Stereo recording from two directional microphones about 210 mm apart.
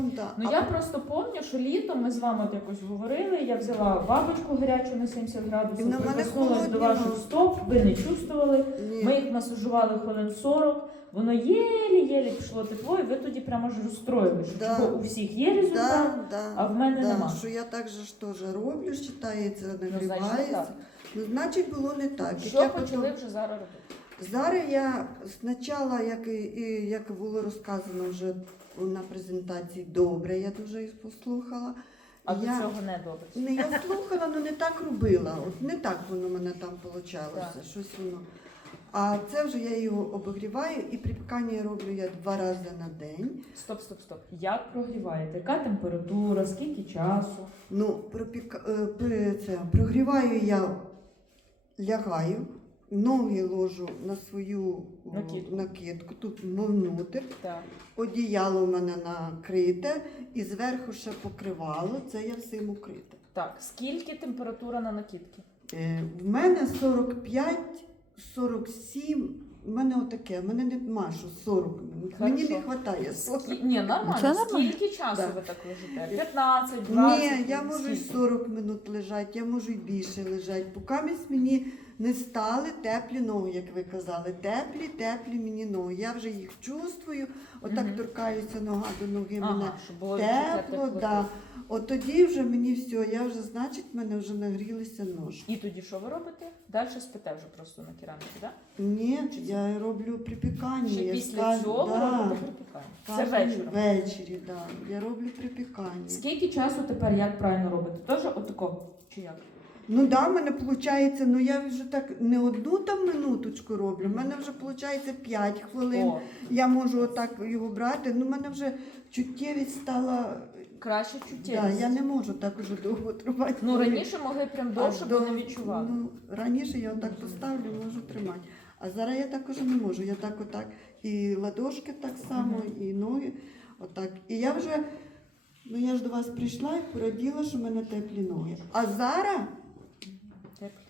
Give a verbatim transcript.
Да. Ну а я просто пам'ятаю, що літом ми з вами от якось говорили, я взяла бабочку гарячу на сімдесят градусів, прикоснулась до ваших стоп, ви не чувствували, Ні. ми їх масажували хвилин сорок, воно єлі-єлі пішло тепло, і ви тоді прямо ж розстроїли, що да. чого у всіх є результат, да, да, а в мене да. нема. Що я так же ж теж роблю, вважається, нагрівається. Ну, значить, було не так. Що я почали потім... вже зараз робити? Зараз я спочатку, як, як було розказано вже на презентації, добре, я дуже їх послухала. А я... до цього не добре? Не, я слухала, але не так робила. От не так воно в мене там вийшло. Щось воно. А це вже я його обігріваю і припікання роблю я два рази на день. Стоп, стоп, стоп. Як прогріваєте? Яка температура, скільки часу? Ну, пропіка... це, прогріваю я, лягаю, ноги ложу на свою накидку, накидку тут внутрь, так. Одіяло в мене накрите і зверху ще покривало, це я всім укрите. Так, скільки температура на накидці? Е, в мене сорок п'ять сорок сім, в мене отаке, в мене нема, що сорок, хорошо. Мені не вистачає сорок. Скі... Ні, нормально, скільки часу да. ви так лежите? п'ятнадцять, двадцять? Ні, я можу і сорок минут лежати, я можу і більше лежати, поки мені не стали теплі ноги, як ви казали, теплі, теплі мені ноги, я вже їх чувствую, отак угу. торкаюся нога до ноги, ага, мене тепло, да. От тоді вже мені все, я вже, значить, в мене вже нагрілися ножки. І тоді що ви робите? Далі спите вже просто на кераміці, так? Да? Ні, я роблю припікання. Чи я після скажу, цього да. робите припікання? Це вечором? Ввечері, так. Да. Я роблю припікання. Скільки часу тепер, як правильно робити? Теж отако? Чи як? Ну так, да, в мене виходить, ну я вже так не одну там минуточку роблю, в мене вже виходить п'ять хвилин. О. Я можу отак його брати, ну в мене вже чуттєвість стала... Краще чуттєвість. Так, да, я не можу так уже довго тримати. Ну раніше могли прям довше, бо не відчували. Ну, раніше я отак поставлю, можу тримати. А зараз я так уже не можу, я так отак, і ладошки так само, угу. і ноги, отак. І я вже, ну я ж до вас прийшла і пораділа, що в мене теплі ноги. А зараз...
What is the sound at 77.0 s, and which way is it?
Speech, 5° right (ahead or behind).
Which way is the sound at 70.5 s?
Centre (ahead or behind).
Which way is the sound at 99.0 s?
Centre (ahead or behind).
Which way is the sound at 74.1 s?
Centre (ahead or behind).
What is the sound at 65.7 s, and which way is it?
A man's voice, 5° right (ahead or behind).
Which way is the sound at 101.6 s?
15° left (ahead or behind).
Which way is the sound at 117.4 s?
5° right (ahead or behind).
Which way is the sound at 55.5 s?
5° right (ahead or behind).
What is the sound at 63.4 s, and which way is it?
A woman's voice, 15° left (ahead or behind).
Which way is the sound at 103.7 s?
Centre (ahead or behind).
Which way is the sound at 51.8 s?
Centre (ahead or behind).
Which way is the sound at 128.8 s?
5° right (ahead or behind).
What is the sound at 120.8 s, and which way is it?
A woman's voice, 15° left (ahead or behind).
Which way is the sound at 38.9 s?
5° right (ahead or behind).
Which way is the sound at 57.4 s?
15° left (ahead or behind).